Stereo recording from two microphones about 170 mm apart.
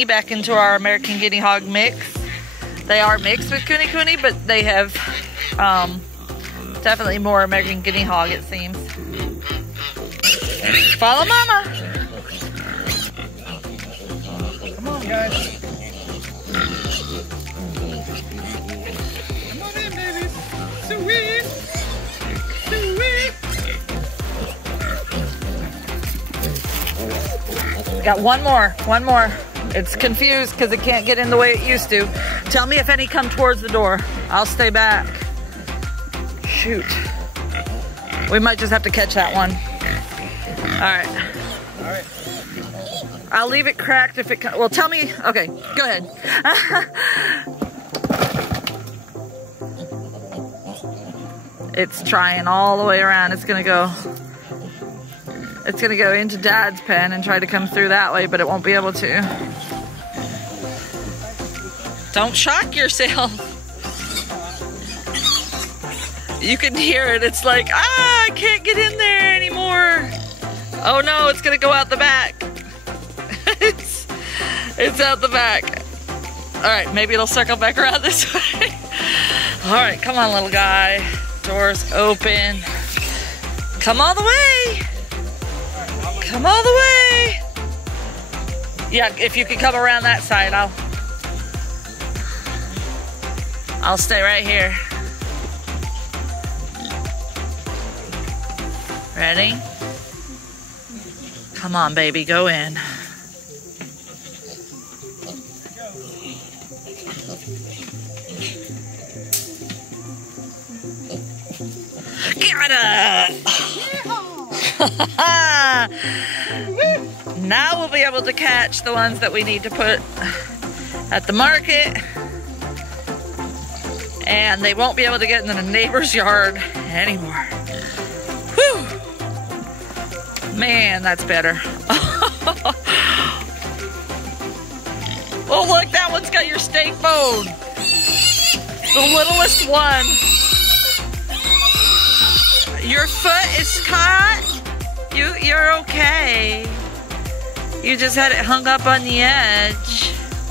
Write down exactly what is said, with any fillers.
Back into our American Guinea Hog mix. They are mixed with Kune Kune, but they have um, definitely more American Guinea Hog, it seems. Follow Mama. Come on, guys. Come on in, babies. Sweet. Sweet. Got one more. One more. It's confused because it can't get in the way it used to. Tell me if any come towards the door. I'll stay back. Shoot. We might just have to catch that one. All right. All right. I'll leave it cracked if it comes. Well, tell me. Okay, go ahead. It's trying all the way around. It's going to go. It's going to go into Dad's pen and try to come through that way, but it won't be able to. Don't shock yourself. You can hear it. It's like, ah, I can't get in there anymore. Oh no, it's going to go out the back. it's, it's out the back. All right, maybe it'll circle back around this way. All right, come on, little guy. Doors open. Come all the way. Come all the way. Yeah, if you could come around that side, I'll I'll stay right here. Ready? Come on, baby, go in. Got it! Now we'll be able to catch the ones that we need to put at the market, and they won't be able to get in the neighbor's yard anymore. Whew. Man, that's better. Oh look, that one's got your steak bone. The littlest one. Your foot is caught. You, you're okay. You just had it hung up on the edge.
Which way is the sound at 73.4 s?
Centre (ahead or behind).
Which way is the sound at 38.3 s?
20° right (ahead or behind).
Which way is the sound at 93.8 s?
15° right (ahead or behind).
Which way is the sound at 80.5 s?
10° right (ahead or behind).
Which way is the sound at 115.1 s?
10° right (ahead or behind).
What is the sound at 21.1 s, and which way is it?
Music, 90° right.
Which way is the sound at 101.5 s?
10° right (ahead or behind).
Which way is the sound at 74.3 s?
Centre (ahead or behind).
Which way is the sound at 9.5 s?
50° right (ahead or behind).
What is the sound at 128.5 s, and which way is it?
Music, 10° right (ahead or behind).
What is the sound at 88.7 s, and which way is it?
Speech, 5° right (ahead or behind).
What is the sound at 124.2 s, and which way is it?
Speech, 10° right (ahead or behind).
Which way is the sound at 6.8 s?
Centre (ahead or behind).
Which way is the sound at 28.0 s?
10° right (ahead or behind).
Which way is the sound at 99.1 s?
15° right (ahead or behind).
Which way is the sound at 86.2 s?
5° right (ahead or behind).